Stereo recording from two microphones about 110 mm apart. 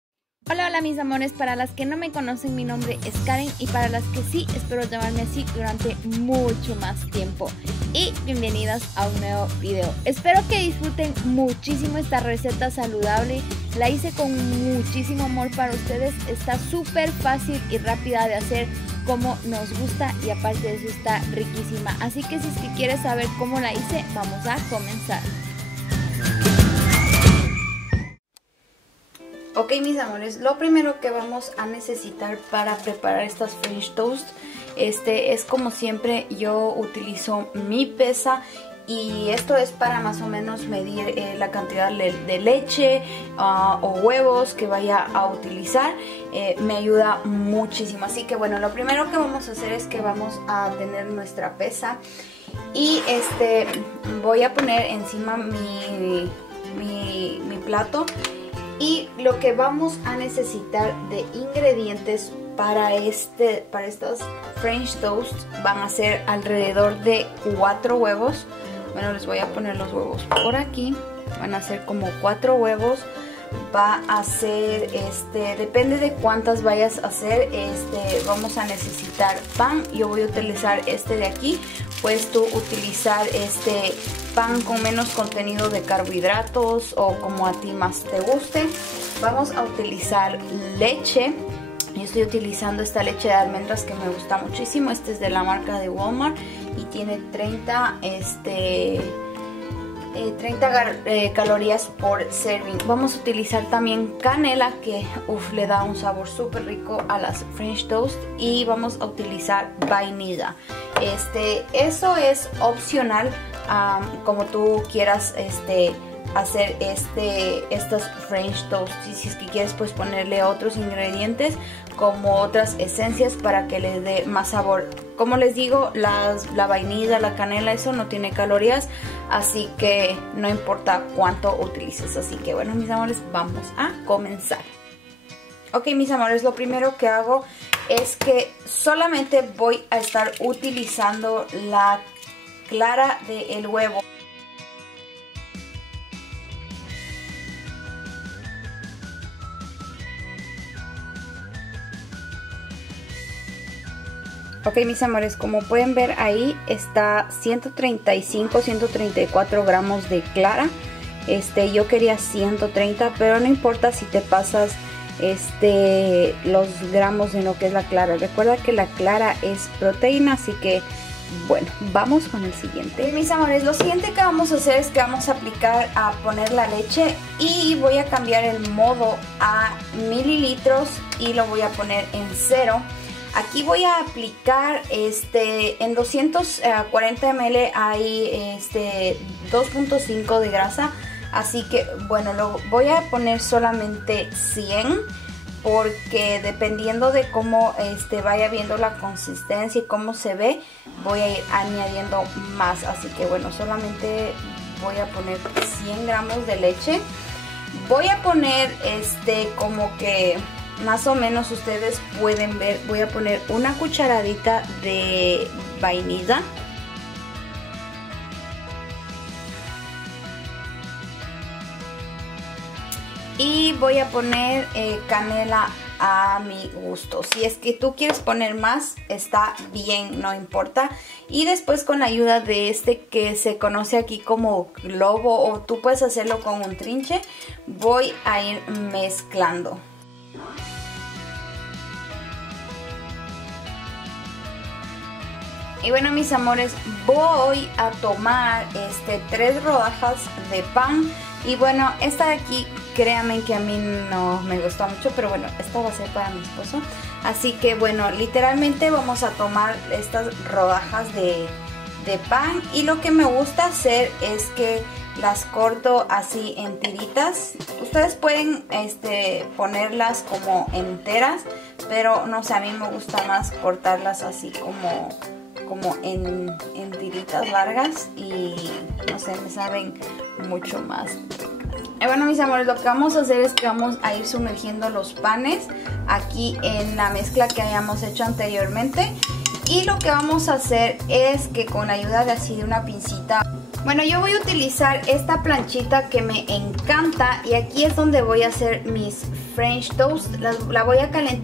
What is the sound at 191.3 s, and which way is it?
A woman's voice, 10° left (ahead or behind).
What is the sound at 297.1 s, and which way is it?
A woman's voice, centre (ahead or behind).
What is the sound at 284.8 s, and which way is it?
A woman's voice, centre (ahead or behind).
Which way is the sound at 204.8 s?
5° left (ahead or behind).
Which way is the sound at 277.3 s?
20° left (ahead or behind).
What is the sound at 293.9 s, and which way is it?
A woman's voice, 30° left (ahead or behind).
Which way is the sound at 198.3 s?
30° left (ahead or behind).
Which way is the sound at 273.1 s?
Centre (ahead or behind).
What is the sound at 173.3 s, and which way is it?
A woman's voice, 20° left (ahead or behind).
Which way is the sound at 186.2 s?
20° left (ahead or behind).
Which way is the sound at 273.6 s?
20° left (ahead or behind).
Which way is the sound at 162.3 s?
5° right (ahead or behind).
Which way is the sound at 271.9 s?
20° left (ahead or behind).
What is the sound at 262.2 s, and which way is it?
A woman's voice, 20° left (ahead or behind).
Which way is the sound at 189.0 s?
20° left (ahead or behind).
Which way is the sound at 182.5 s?
5° left (ahead or behind).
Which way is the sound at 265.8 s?
25° left (ahead or behind).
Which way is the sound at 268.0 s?
20° left (ahead or behind).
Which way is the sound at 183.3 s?
20° left (ahead or behind).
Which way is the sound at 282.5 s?
10° left (ahead or behind).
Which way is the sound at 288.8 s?
Centre (ahead or behind).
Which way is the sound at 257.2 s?
25° left (ahead or behind).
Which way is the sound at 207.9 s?
20° left (ahead or behind).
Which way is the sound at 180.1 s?
15° left (ahead or behind).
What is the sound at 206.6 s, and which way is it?
Speech, 5° left (ahead or behind).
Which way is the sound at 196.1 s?
10° left (ahead or behind).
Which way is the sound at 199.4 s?
15° left (ahead or behind).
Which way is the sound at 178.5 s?
5° left (ahead or behind).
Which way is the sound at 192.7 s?
20° left (ahead or behind).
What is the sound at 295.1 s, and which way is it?
A woman's voice, 5° left (ahead or behind).